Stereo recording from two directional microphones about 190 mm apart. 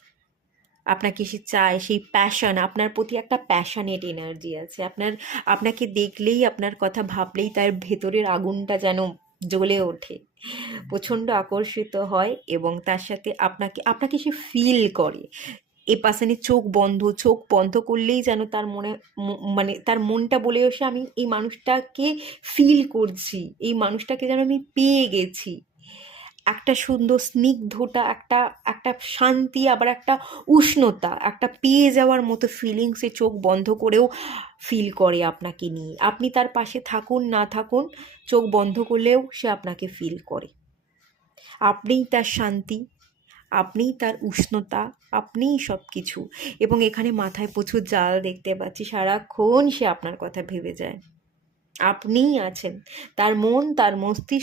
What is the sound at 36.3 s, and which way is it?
Speech, 30° right (ahead or behind).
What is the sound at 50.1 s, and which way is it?
Speech, 45° right (ahead or behind).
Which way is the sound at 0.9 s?
50° right (ahead or behind).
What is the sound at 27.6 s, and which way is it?
A woman's voice, 30° right (ahead or behind).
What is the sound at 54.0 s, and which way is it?
Speech, 45° right (ahead or behind).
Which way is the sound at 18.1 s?
40° right (ahead or behind).